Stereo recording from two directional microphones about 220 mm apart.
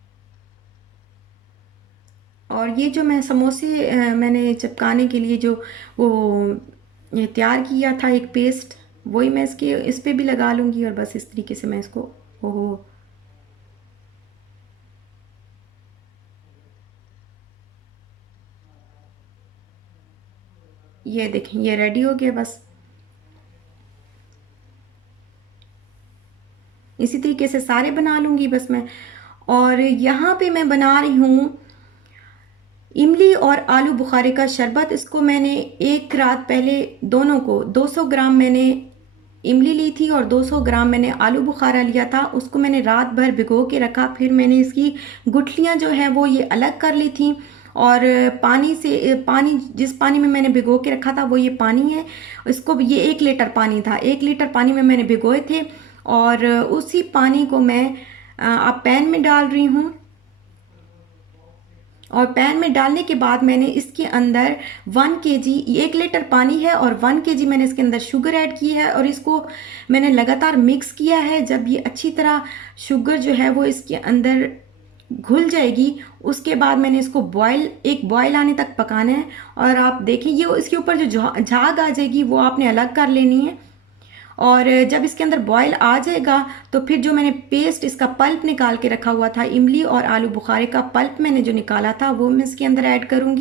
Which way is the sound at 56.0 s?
50° right (ahead or behind).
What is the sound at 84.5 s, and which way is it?
Speech, 40° right (ahead or behind).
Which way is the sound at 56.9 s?
40° right (ahead or behind).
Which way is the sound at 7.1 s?
40° right (ahead or behind).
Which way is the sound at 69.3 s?
50° right (ahead or behind).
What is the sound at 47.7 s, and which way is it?
A woman's voice, 45° right (ahead or behind).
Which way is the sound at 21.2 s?
40° right (ahead or behind).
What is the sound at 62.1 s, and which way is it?
A woman's voice, 45° right (ahead or behind).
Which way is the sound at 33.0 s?
40° right (ahead or behind).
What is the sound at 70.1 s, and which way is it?
Speech, 40° right (ahead or behind).